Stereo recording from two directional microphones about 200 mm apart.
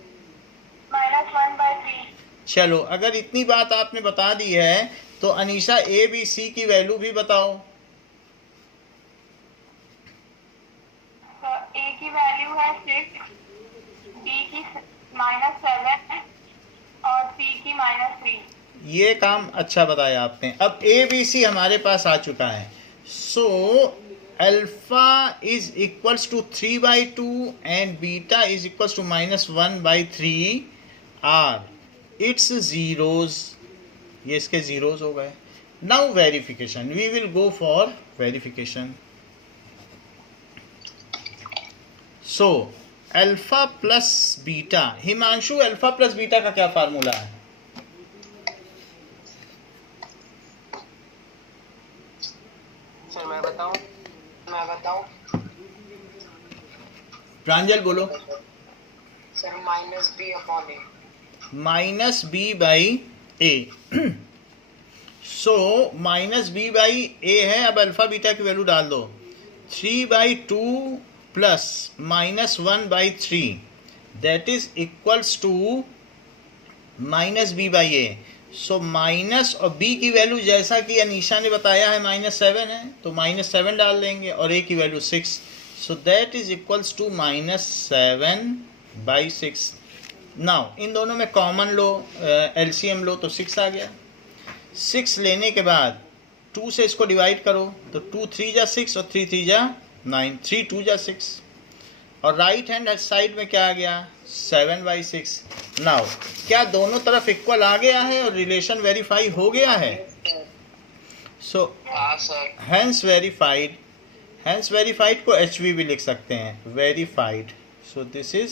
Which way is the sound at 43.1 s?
45° left (ahead or behind).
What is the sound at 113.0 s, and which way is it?
Speech, 40° left (ahead or behind).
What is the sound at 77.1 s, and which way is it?
Speech, 40° left (ahead or behind).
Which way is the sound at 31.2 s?
45° left (ahead or behind).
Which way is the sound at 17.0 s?
25° right (ahead or behind).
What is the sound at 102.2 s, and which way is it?
Speech, 40° left (ahead or behind).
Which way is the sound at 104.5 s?
40° left (ahead or behind).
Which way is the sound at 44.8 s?
40° left (ahead or behind).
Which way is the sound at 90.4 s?
40° left (ahead or behind).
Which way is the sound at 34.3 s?
40° left (ahead or behind).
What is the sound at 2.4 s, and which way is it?
A man's voice, 45° left (ahead or behind).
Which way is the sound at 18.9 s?
45° left (ahead or behind).